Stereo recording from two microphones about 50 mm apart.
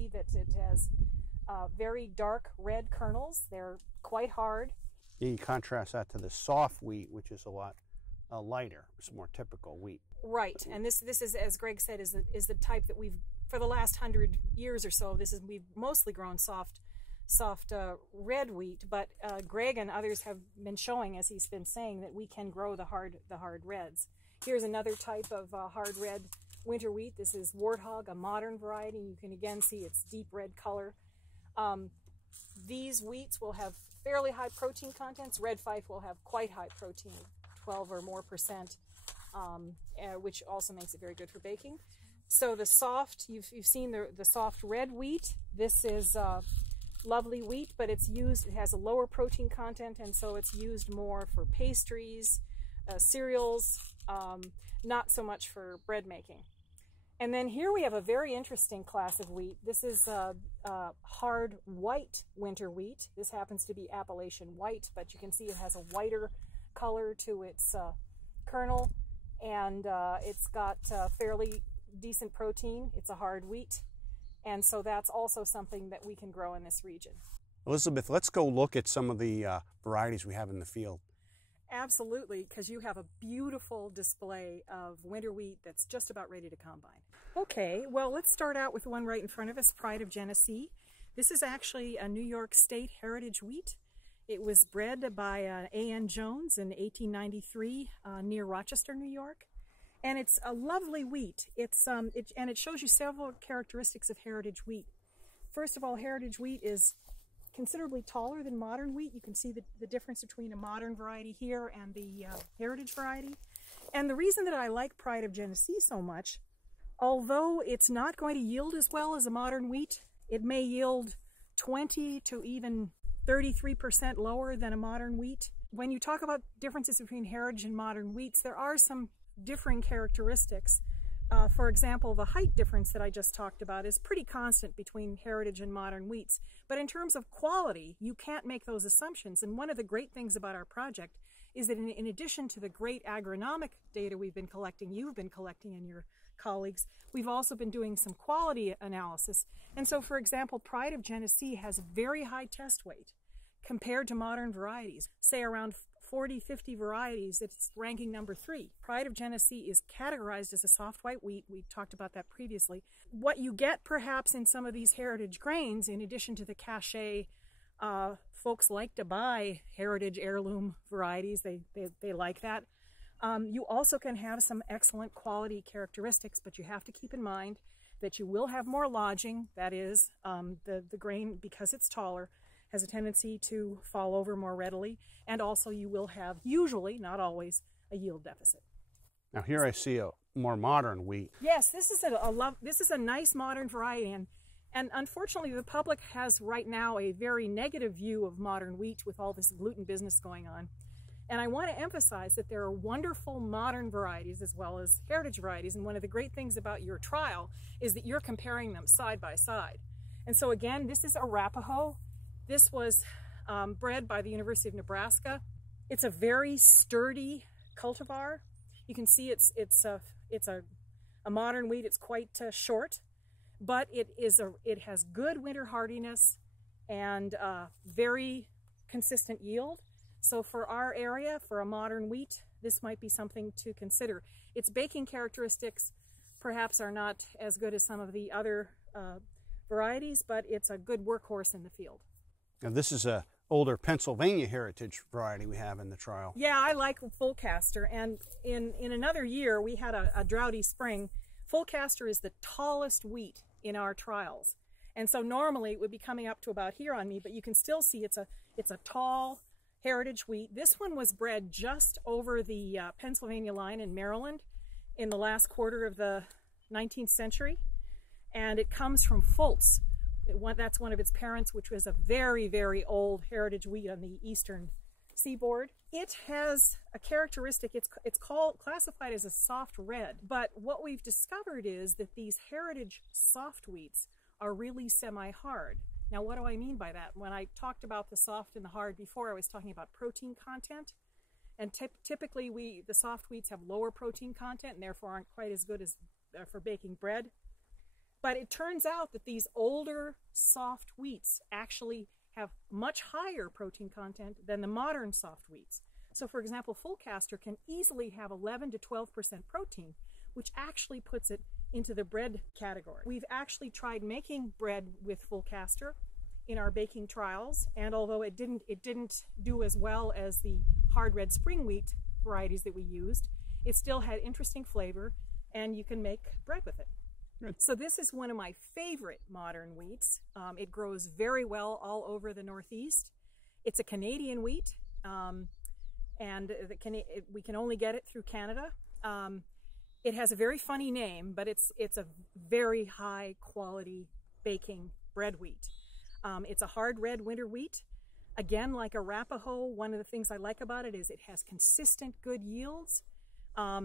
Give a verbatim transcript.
that it has uh, very dark red kernels. They're quite hard. You contrast that to the soft wheat, which is a lot uh, lighter. It's more typical wheat. Right, and this this is, as Greg said, is the, is the type that we've, for the last hundred years or so, this is we've mostly grown soft, soft uh, red wheat. But uh, Greg and others have been showing, as he's been saying, that we can grow the hard the hard reds. Here's another type of uh, hard red winter wheat. This is Warthog, a modern variety. You can again see its deep red color. Um, these wheats will have fairly high protein contents. Red Fife will have quite high protein, twelve or more percent, um, uh, which also makes it very good for baking. So the soft, you've, you've seen the, the soft red wheat. This is uh, lovely wheat, but it's used, it has a lower protein content, and so it's used more for pastries, uh, cereals, um, not so much for bread making. And then here we have a very interesting class of wheat. This is uh, uh, hard white winter wheat. This happens to be Appalachian white, but you can see it has a whiter color to its uh, kernel, and uh, it's got uh, fairly decent protein. It's a hard wheat, and so that's also something that we can grow in this region. Elizabeth, let's go look at some of the uh, varieties we have in the field. Absolutely, because you have a beautiful display of winter wheat that's just about ready to combine. Okay, well, let's start out with one right in front of us, Pride of Genesee. This is actually a New York State heritage wheat. It was bred by uh, A N Jones in eighteen ninety-three uh, near Rochester, New York. And it's a lovely wheat. It's um, it, and it shows you several characteristics of heritage wheat. First of all, heritage wheat is considerably taller than modern wheat. You can see the, the difference between a modern variety here and the uh, heritage variety. And the reason that I like Pride of Genesee so much, although it's not going to yield as well as a modern wheat, it may yield twenty to even thirty-three percent lower than a modern wheat. When you talk about differences between heritage and modern wheats, there are some differing characteristics. Uh, for example, the height difference that I just talked about is pretty constant between heritage and modern wheats. But in terms of quality, you can't make those assumptions. And one of the great things about our project is that in, in addition to the great agronomic data we've been collecting, you've been collecting and your colleagues, we've also been doing some quality analysis. And so, for example, Pride of Genesee has a very high test weight compared to modern varieties, say around forty, fifty varieties, it's ranking number three. Pride of Genesee is categorized as a soft white wheat. We talked about that previously. What you get perhaps in some of these heritage grains, in addition to the cachet, uh, folks like to buy heritage heirloom varieties. They, they, they like that. Um, you also can have some excellent quality characteristics, but you have to keep in mind that you will have more lodging. That is, um, the, the grain, because it's taller, has a tendency to fall over more readily. And also you will have, usually, not always, a yield deficit. Now here I see a more modern wheat. Yes, this is a, a love, this is a nice modern variety. And, and unfortunately, the public has right now a very negative view of modern wheat with all this gluten business going on. And I want to emphasize that there are wonderful modern varieties as well as heritage varieties. And one of the great things about your trial is that you're comparing them side by side. And so again, this is Arapaho. This was um, bred by the University of Nebraska. It's a very sturdy cultivar. You can see it's, it's, a, it's a, a modern wheat. It's quite uh, short, but it, is a, it has good winter hardiness and uh, very consistent yield. So for our area, for a modern wheat, this might be something to consider. Its baking characteristics perhaps are not as good as some of the other uh, varieties, but it's a good workhorse in the field. Now this is a older Pennsylvania heritage variety we have in the trial. Yeah, I like Fullcaster, and in, in another year we had a, a droughty spring. Fullcaster is the tallest wheat in our trials. And so normally it would be coming up to about here on me, but you can still see it's a, it's a tall heritage wheat. This one was bred just over the uh, Pennsylvania line in Maryland in the last quarter of the nineteenth century. And it comes from Fultz. It, that's one of its parents, which was a very, very old heritage wheat on the eastern seaboard. It has a characteristic, it's, it's called, classified as a soft red. But what we've discovered is that these heritage soft wheats are really semi-hard. Now, what do I mean by that? When I talked about the soft and the hard before, I was talking about protein content. And typically, we the soft wheats have lower protein content and therefore aren't quite as good as uh, for baking bread. But it turns out that these older soft wheats actually have much higher protein content than the modern soft wheats. So, for example, Fullcaster can easily have eleven to twelve percent protein, which actually puts it into the bread category. We've actually tried making bread with Fullcaster in our baking trials, and although it didn't it didn't do as well as the hard red spring wheat varieties that we used, it still had interesting flavor, and you can make bread with it. Good. So this is one of my favorite modern wheats. Um, it grows very well all over the Northeast. It's a Canadian wheat, um, and the Can it, we can only get it through Canada. Um, It has a very funny name, but it's it's a very high quality baking bread wheat. Um, it's a hard red winter wheat. Again, like Arapaho, one of the things I like about it is it has consistent good yields. Um,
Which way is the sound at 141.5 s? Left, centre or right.
Left.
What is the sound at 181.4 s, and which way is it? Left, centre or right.
Speech, left.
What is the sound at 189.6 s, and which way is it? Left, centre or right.
Speech, centre.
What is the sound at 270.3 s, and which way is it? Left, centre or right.
Speech, left.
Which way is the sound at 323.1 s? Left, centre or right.
Left.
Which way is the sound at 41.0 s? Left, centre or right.
Right.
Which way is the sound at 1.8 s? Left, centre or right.
Left.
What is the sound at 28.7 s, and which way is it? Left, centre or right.
A woman's voice, left.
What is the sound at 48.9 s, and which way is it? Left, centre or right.
Speech, centre.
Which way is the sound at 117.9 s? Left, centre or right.
Left.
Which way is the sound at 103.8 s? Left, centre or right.
Right.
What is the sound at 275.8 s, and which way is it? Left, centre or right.
Speech, left.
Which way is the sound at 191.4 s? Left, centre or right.
Left.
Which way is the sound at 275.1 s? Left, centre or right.
Left.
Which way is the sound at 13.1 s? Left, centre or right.
Right.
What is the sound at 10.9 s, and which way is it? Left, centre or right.
Speech, right.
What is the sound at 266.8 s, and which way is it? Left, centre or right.
Speech, left.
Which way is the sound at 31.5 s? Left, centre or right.
Right.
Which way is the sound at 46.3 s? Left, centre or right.
Left.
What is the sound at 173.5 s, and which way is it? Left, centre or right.
Speech, left.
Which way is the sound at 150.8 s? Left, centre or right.
Left.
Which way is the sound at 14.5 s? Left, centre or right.
Right.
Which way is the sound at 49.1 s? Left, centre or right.
Left.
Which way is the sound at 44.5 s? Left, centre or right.
Left.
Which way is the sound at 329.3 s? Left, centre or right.
Left.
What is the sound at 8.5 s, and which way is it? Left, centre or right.
Speech, right.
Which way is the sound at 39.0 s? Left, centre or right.
Left.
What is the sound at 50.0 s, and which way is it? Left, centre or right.
A woman's voice, left.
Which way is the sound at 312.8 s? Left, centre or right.
Centre.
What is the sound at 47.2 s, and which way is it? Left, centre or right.
A woman's voice, left.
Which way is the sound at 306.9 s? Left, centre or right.
Left.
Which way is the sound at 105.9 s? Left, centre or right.
Left.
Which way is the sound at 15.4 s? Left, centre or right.
Right.